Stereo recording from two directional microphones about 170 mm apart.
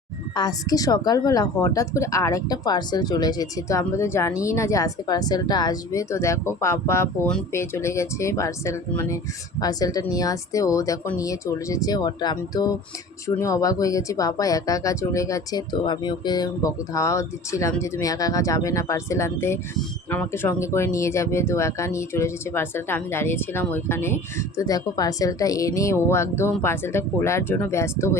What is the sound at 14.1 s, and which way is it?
Speech, 20° left (ahead or behind).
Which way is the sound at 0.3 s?
20° left (ahead or behind).